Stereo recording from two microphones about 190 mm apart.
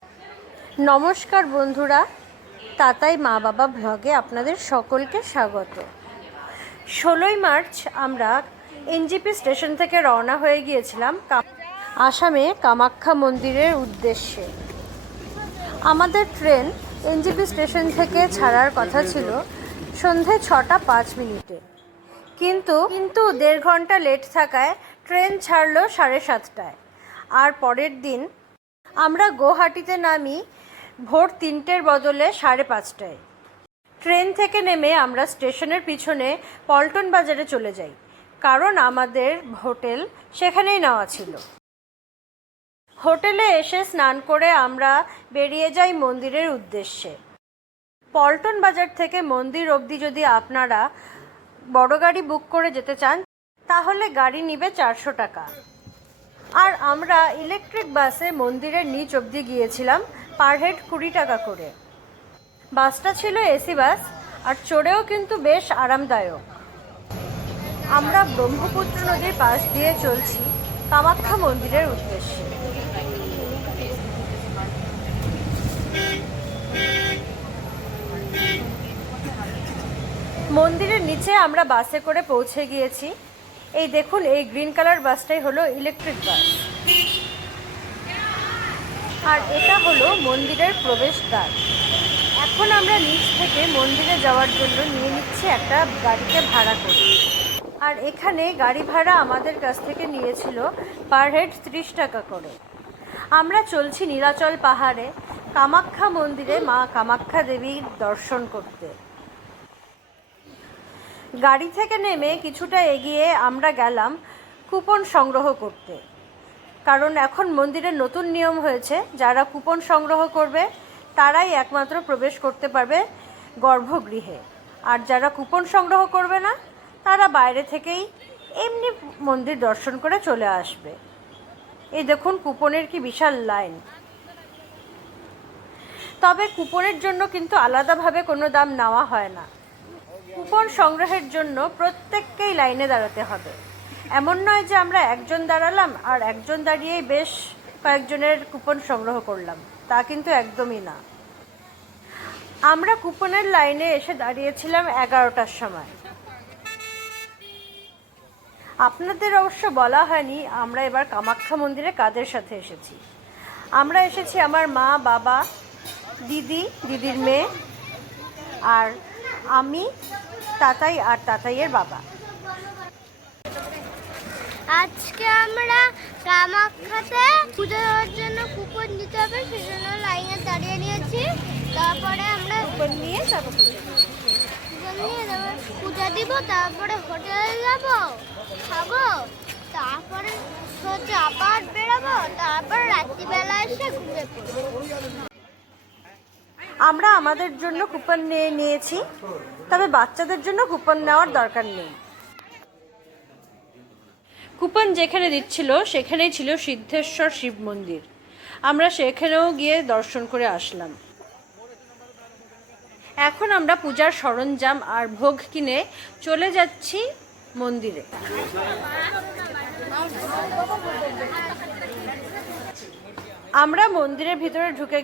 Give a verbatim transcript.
নমস্কার বন্ধুরা, তাতাই মা বাবা ব্লগে আপনাদের সকলকে স্বাগত। ষোলোই মার্চ আমরা এনজিপি স্টেশন থেকে রওনা হয়ে গিয়েছিলাম আসামে কামাখ্যা মন্দিরের উদ্দেশ্যে। আমাদের ট্রেন এনজিপি স্টেশন থেকে ছাড়ার কথা ছিল সন্ধে ছটা পাঁচ মিনিটে, কিন্তু কিন্তু দেড় ঘন্টা লেট থাকায় ট্রেন ছাড়লো সাড়ে সাতটায়। আর পরের দিন আমরা গুয়াহাটিতে নামি ভোর তিনটের বদলে সাড়ে পাঁচটায়। ট্রেন থেকে নেমে আমরা স্টেশনের পিছনে পল্টন বাজারে চলে যাই, কারণ আমাদের হোটেল সেখানেই নেওয়া ছিল। হোটেলে এসে স্নান করে আমরা বেরিয়ে যাই মন্দিরের উদ্দেশ্যে। পল্টন বাজার থেকে মন্দির অবধি যদি আপনারা বড় গাড়ি বুক করে যেতে চান তাহলে গাড়ি নিবে চারশো টাকা। আর আমরা ইলেকট্রিক বাসে মন্দিরের নিচ অবধি গিয়েছিলাম পার হেড কুড়ি টাকা করে। বাসটা ছিল এসি বাস, আর চড়েও কিন্তু বেশ আরামদায়ক। আমরা ব্রহ্মপুত্র নদীর পাশ দিয়ে চলছি কামাখ্যা মন্দিরের উদ্দেশ্যে। মন্দিরের নিচে আমরা বাসে করে পৌঁছে গিয়েছি। এই দেখুন, এই গ্রিন কালার বাসটাই হলো ইলেকট্রিক বাস, আর এটা হলো মন্দিরের প্রবেশদ্বার। এখন আমরা নিচ থেকে মন্দিরে যাওয়ার জন্য নিয়ে নিচ্ছি একটা গাড়িকে ভাড়া করে। আর এখানে গাড়ি ভাড়া আমাদের কাছ থেকে নিয়েছিল পার হেড ত্রিশ টাকা করে। আমরা চলছি নীলাচল পাহাড়ে কামাখ্যা মন্দিরে মা কামাখ্যা দেবীর দর্শন করতে। গাড়ি থেকে নেমে কিছুটা এগিয়ে আমরা গেলাম কুপন সংগ্রহ করতে, কারণ এখন মন্দিরের নতুন নিয়ম হয়েছে, যারা কুপন সংগ্রহ করবে তারাই একমাত্র প্রবেশ করতে পারবে গর্ভগৃহে, আর যারা কুপন সংগ্রহ করবে না তারা বাইরে থেকেই এমনি মন্দির দর্শন করে চলে আসবে। এই দেখুন কুপনের কি বিশাল লাইন। তবে কুপনের জন্য কিন্তু আলাদাভাবে কোনো দাম নেওয়া হয় না। কুপন সংগ্রহের জন্য প্রত্যেককেই লাইনে দাঁড়াতে হবে। এমন নয় যে আমরা একজন দাঁড়ালাম আর একজন দাঁড়িয়েই বেশ কয়েকজনের কুপন সংগ্রহ করলাম, তা কিন্তু একদমই না। আমরা কুপনের লাইনে এসে দাঁড়িয়েছিলাম এগারোটার সময়। আপনাদের অবশ্য বলা হয়নি আমরা এবার কামাখ্যা মন্দিরে কাদের সাথে এসেছি। আমরা এসেছি আমার মা, বাবা, দিদি, দিদির মেয়ে, আর আমি, তাতাই আর তাতাইয়ের বাবা। আজকে আমরা কামাখ্যাতে পুজো দেওয়ার জন্য কুপন দিতে হবে, সেজন্য লাইনে দাঁড়িয়ে নিয়েছি। তারপরে আমরা কুপন নিয়ে তারপর কুপন নিয়ে তারপর পূজা দিব, তারপরে হোটেলে যাব, খাবো, তারপরে হচ্ছে আবার বেরাবো, তারপর রাত্রিবেলা এসে ঘুমিয়ে পড়বো। আমরা আমাদের জন্য কুপন নিয়ে নিয়েছি, তবে বাচ্চাদের জন্য কুপন নেওয়ার দরকার নেই। কুপন যেখানে দিচ্ছিল সেখানেই ছিল সিদ্ধেশ্বর শিব মন্দির। আমরা সেখানেও গিয়ে দর্শন করে আসলাম। এখন আমরা পূজার সরঞ্জাম আর ভোগ কিনে চলে যাচ্ছি মন্দিরে। আমরা মন্দিরের ভিতরে ঢুকে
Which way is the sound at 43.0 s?
10° right (ahead or behind).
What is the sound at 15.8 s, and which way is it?
A woman's voice, 25° right (ahead or behind).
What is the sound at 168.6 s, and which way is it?
A woman's voice, 15° right (ahead or behind).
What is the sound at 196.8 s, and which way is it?
A woman's voice, 10° right (ahead or behind).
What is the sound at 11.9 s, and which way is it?
A woman's voice, 25° right (ahead or behind).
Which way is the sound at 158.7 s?
15° right (ahead or behind).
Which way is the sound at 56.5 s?
10° right (ahead or behind).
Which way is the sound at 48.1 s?
15° right (ahead or behind).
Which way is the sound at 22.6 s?
15° right (ahead or behind).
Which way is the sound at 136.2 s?
5° right (ahead or behind).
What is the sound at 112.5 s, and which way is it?
A woman's voice, 10° right (ahead or behind).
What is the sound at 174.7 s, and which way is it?
Speech, 10° left (ahead or behind).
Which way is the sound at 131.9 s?
10° right (ahead or behind).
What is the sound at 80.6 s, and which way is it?
A woman's voice, 10° right (ahead or behind).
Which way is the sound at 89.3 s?
10° right (ahead or behind).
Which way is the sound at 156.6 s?
65° right (ahead or behind).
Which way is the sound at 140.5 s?
10° right (ahead or behind).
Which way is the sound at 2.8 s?
25° right (ahead or behind).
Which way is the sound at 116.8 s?
10° right (ahead or behind).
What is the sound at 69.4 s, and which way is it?
A woman's voice, 15° right (ahead or behind).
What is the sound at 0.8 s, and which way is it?
A woman's voice, 20° right (ahead or behind).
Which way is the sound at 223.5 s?
5° right (ahead or behind).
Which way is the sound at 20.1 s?
10° right (ahead or behind).